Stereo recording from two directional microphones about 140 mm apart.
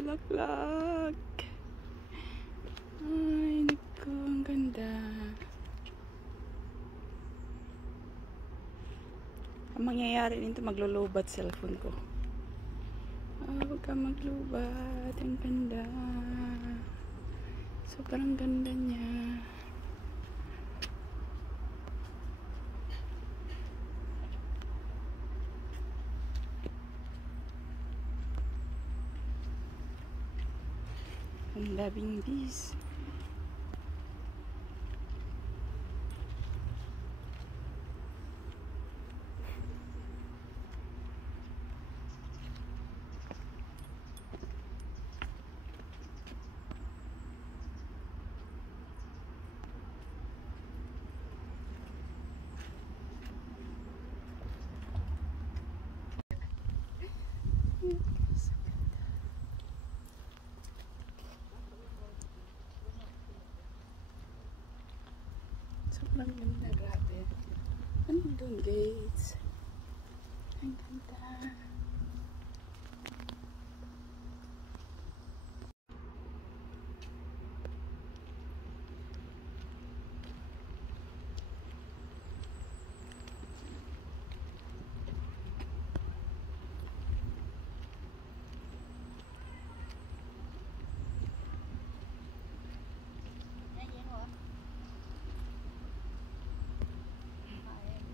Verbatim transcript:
Bulaklak. Ay, naku, ang ganda. Ang mangyayari nito, maglulubat cellphone ko. Ah, huwag ka maglubat. Ang ganda. Sobrang ganda niya. Ang daming bees. Sobrang ganda, grabe. Ano doon, guys? Ang ganda.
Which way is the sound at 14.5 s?
5° left (ahead or behind).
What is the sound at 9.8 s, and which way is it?
Speech, 10° left (ahead or behind).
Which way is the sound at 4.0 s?
Centre (ahead or behind).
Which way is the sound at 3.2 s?
10° left (ahead or behind).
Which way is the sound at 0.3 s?
5° left (ahead or behind).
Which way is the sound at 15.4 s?
15° left (ahead or behind).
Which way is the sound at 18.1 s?
10° left (ahead or behind).